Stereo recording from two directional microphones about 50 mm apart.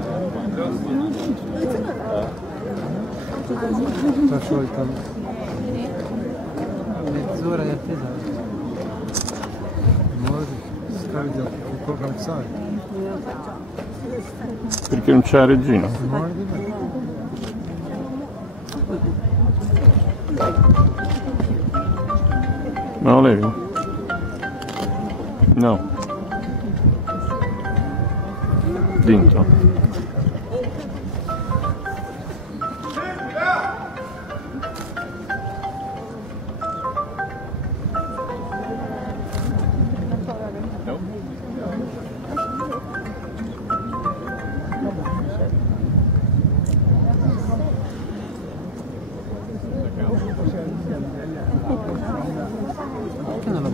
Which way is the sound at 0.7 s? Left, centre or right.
Centre.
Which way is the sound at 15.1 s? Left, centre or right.
Centre.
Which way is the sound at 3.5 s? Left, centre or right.
Centre.